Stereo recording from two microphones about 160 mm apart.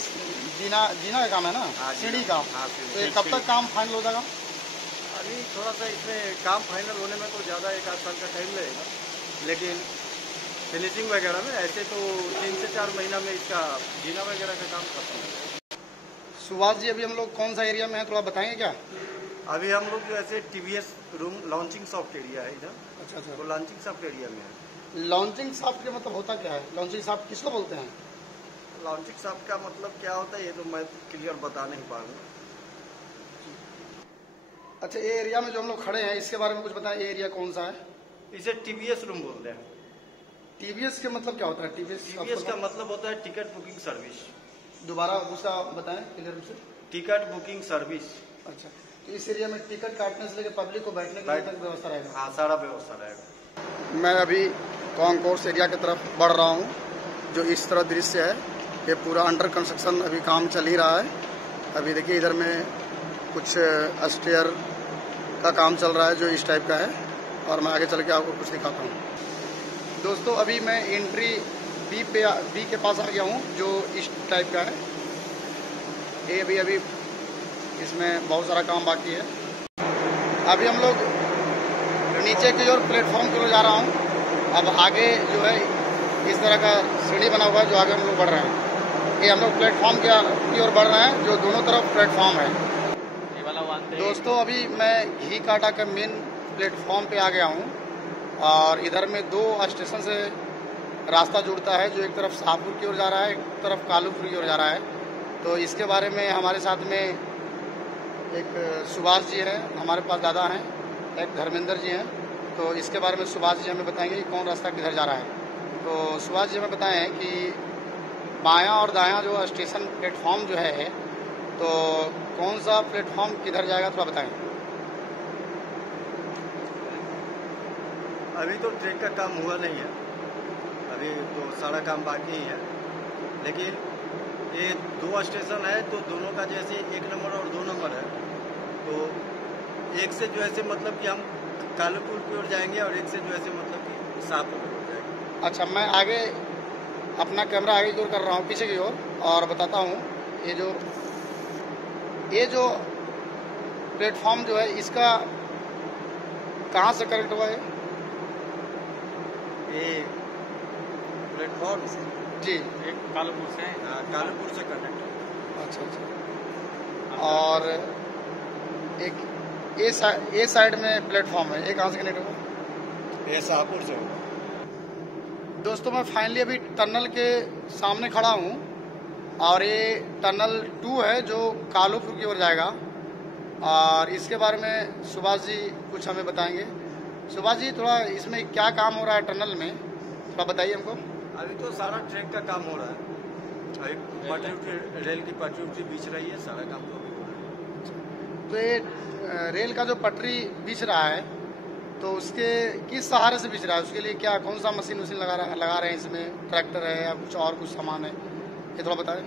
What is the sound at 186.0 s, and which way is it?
A man's voice, centre (ahead or behind).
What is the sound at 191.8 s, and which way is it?
Speech, 25° right (ahead or behind).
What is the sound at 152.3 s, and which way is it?
Speech, centre (ahead or behind).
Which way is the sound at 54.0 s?
5° right (ahead or behind).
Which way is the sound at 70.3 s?
5° right (ahead or behind).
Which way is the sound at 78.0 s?
5° right (ahead or behind).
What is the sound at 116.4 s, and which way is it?
Speech, centre (ahead or behind).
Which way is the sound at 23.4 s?
15° right (ahead or behind).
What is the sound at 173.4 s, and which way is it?
Speech, 70° right (ahead or behind).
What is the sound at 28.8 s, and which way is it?
Speech, 15° right (ahead or behind).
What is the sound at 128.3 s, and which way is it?
Speech, 20° right (ahead or behind).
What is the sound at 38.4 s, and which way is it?
A man's voice, centre (ahead or behind).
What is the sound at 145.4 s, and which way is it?
Speech, centre (ahead or behind).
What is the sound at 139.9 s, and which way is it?
Speech, 25° right (ahead or behind).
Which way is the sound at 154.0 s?
Centre (ahead or behind).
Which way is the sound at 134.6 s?
25° right (ahead or behind).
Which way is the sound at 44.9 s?
10° left (ahead or behind).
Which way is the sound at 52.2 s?
Centre (ahead or behind).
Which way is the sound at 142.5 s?
25° right (ahead or behind).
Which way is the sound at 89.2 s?
5° right (ahead or behind).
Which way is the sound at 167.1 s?
Centre (ahead or behind).